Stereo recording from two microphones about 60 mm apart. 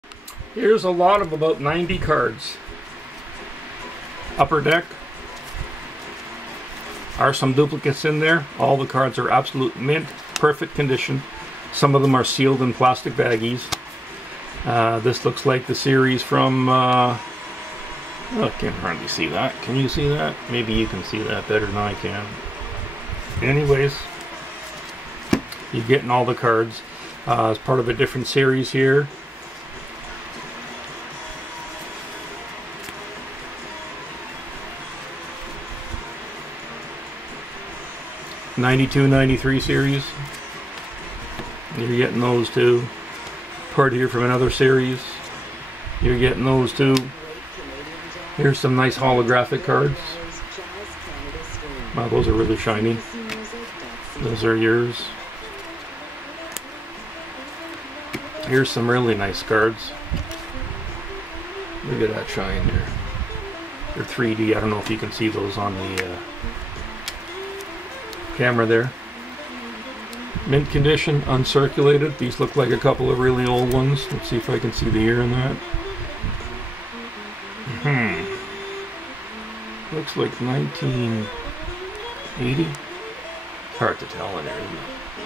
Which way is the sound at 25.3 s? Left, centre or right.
Centre.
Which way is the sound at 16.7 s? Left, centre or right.
Right.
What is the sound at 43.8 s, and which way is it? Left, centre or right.
Speech, centre.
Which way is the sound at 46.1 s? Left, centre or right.
Centre.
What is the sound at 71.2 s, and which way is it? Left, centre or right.
Speech, right.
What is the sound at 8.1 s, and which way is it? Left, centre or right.
Speech, centre.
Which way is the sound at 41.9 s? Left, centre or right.
Centre.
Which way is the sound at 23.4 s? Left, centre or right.
Centre.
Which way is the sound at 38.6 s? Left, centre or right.
Centre.